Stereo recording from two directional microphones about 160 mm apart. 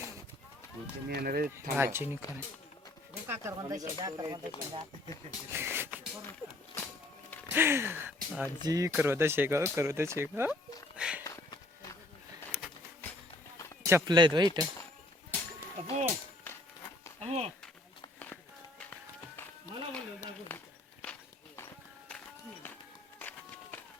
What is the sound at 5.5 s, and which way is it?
Speech, 15° right (ahead or behind).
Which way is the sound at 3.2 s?
20° right (ahead or behind).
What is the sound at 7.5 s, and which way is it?
Gasp, 15° right (ahead or behind).